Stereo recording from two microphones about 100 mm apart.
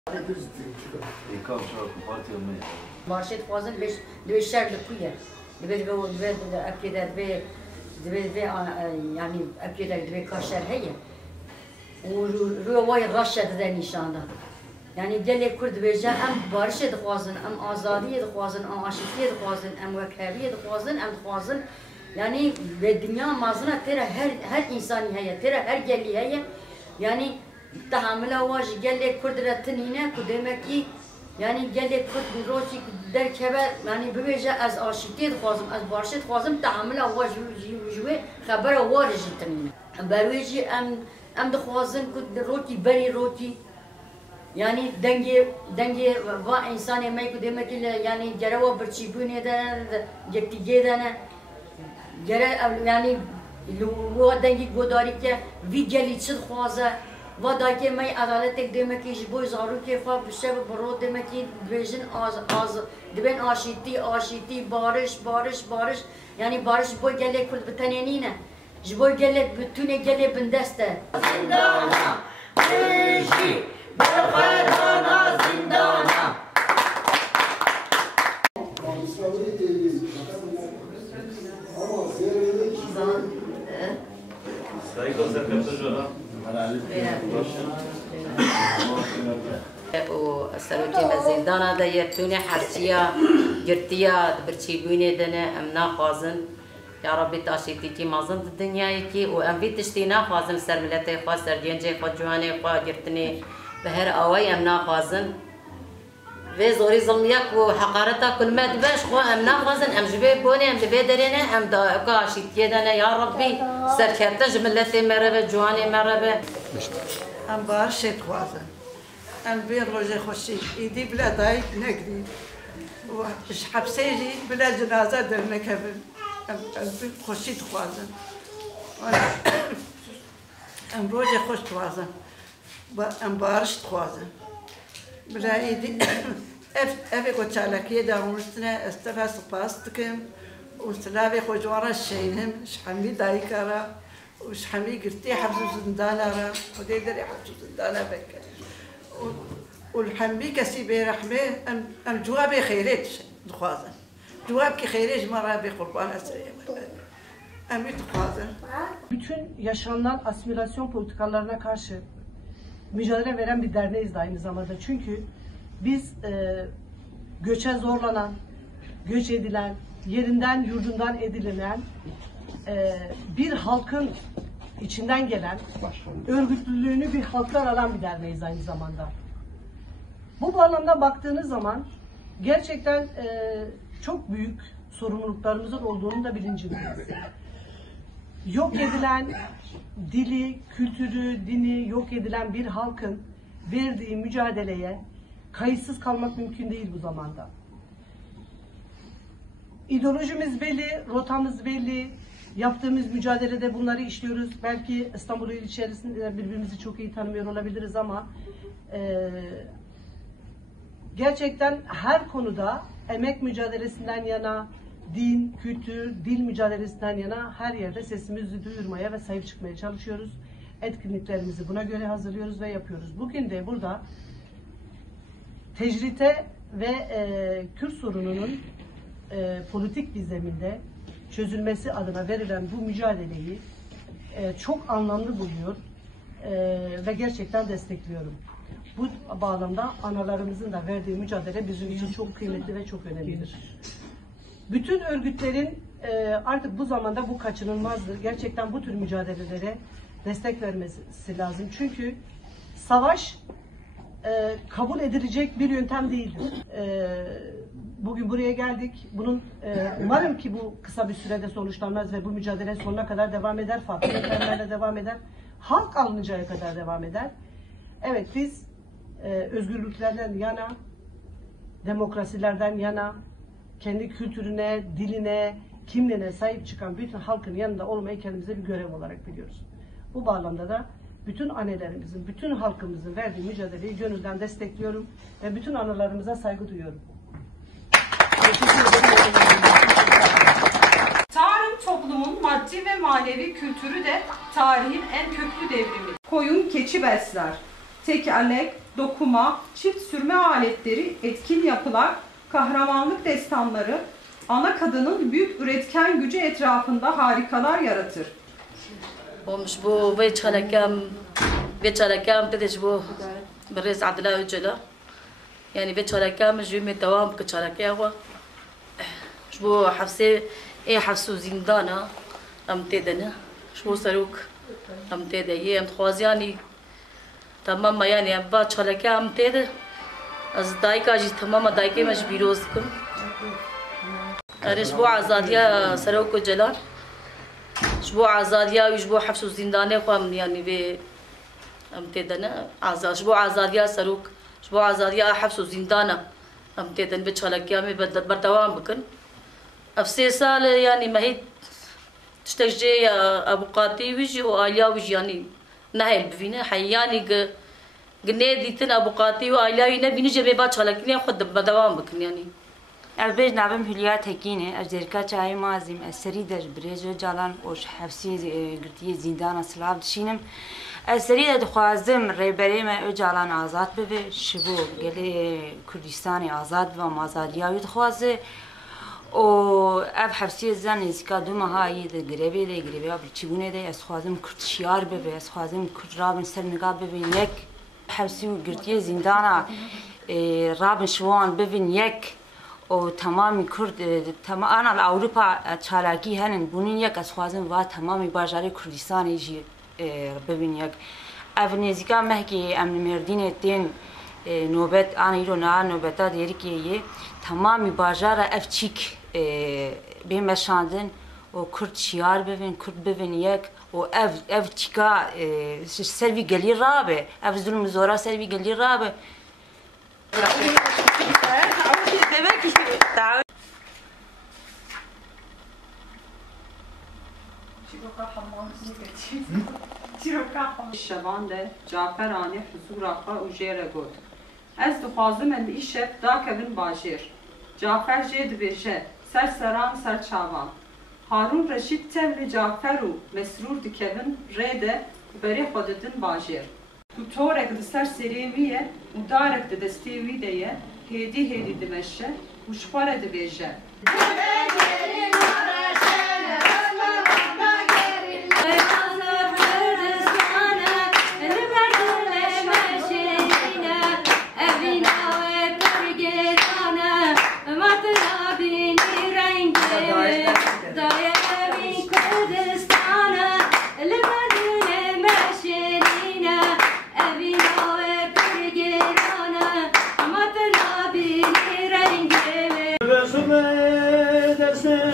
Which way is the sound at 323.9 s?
Centre (ahead or behind).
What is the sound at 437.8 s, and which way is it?
Speech, 10° right (ahead or behind).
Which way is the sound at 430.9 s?
10° right (ahead or behind).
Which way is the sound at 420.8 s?
20° left (ahead or behind).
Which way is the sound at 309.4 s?
Centre (ahead or behind).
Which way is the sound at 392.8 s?
5° left (ahead or behind).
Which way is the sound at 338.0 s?
Centre (ahead or behind).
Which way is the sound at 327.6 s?
Centre (ahead or behind).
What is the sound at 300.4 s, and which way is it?
A woman's voice, 10° left (ahead or behind).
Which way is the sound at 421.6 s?
15° left (ahead or behind).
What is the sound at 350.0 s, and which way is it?
A woman's voice, centre (ahead or behind).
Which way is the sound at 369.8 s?
Centre (ahead or behind).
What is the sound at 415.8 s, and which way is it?
A woman's voice, centre (ahead or behind).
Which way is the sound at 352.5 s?
Centre (ahead or behind).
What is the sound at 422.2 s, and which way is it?
Speech, 25° right (ahead or behind).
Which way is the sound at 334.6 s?
Centre (ahead or behind).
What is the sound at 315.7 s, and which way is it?
Speech, centre (ahead or behind).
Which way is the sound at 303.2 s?
15° left (ahead or behind).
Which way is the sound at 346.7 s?
Centre (ahead or behind).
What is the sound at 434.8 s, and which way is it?
Speech, 15° right (ahead or behind).